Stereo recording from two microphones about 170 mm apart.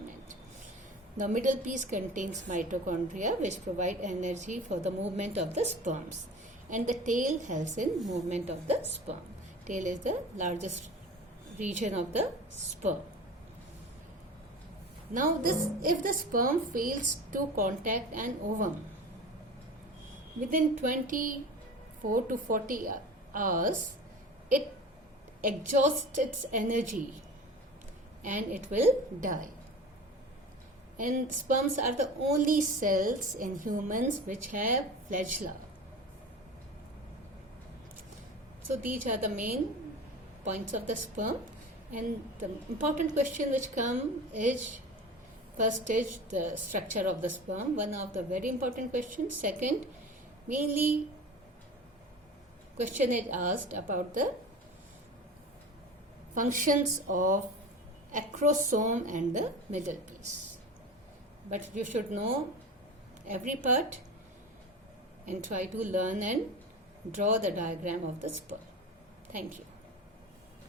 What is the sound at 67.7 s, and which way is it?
A woman's voice, 50° right (ahead or behind).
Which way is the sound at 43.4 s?
45° right (ahead or behind).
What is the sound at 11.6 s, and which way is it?
A woman's voice, 40° right (ahead or behind).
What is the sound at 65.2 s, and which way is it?
A woman's voice, 50° right (ahead or behind).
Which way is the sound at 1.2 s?
50° right (ahead or behind).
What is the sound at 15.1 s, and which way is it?
A woman's voice, 55° right (ahead or behind).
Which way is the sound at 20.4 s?
50° right (ahead or behind).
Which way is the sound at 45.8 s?
50° right (ahead or behind).